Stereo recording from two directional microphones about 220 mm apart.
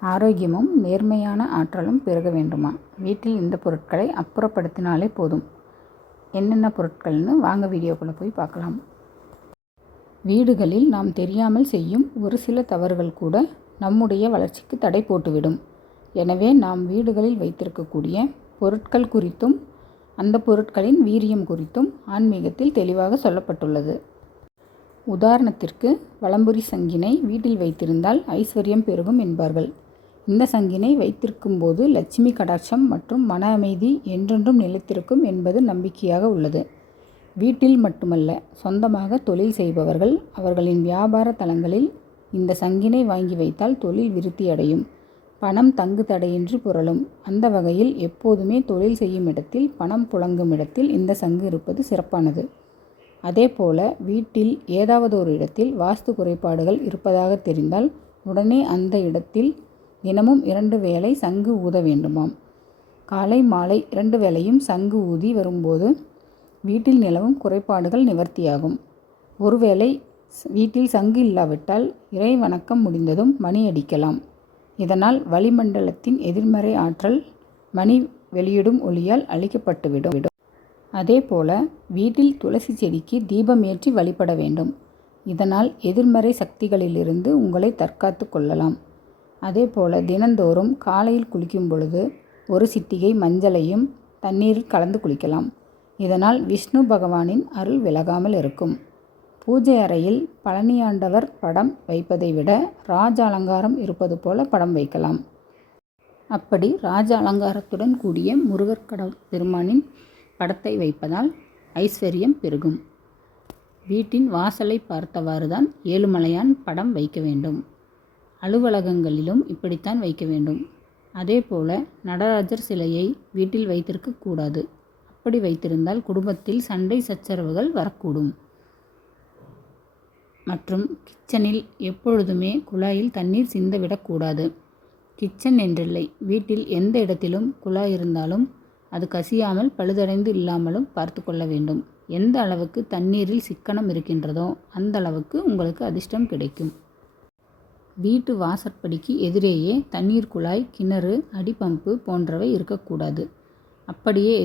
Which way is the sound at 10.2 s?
20° left (ahead or behind).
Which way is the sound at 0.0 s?
5° left (ahead or behind).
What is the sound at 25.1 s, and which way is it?
A woman's voice, 20° left (ahead or behind).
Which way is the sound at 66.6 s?
25° left (ahead or behind).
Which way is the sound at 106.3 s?
20° left (ahead or behind).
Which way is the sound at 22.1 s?
25° left (ahead or behind).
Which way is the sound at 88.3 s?
25° left (ahead or behind).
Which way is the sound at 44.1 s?
25° left (ahead or behind).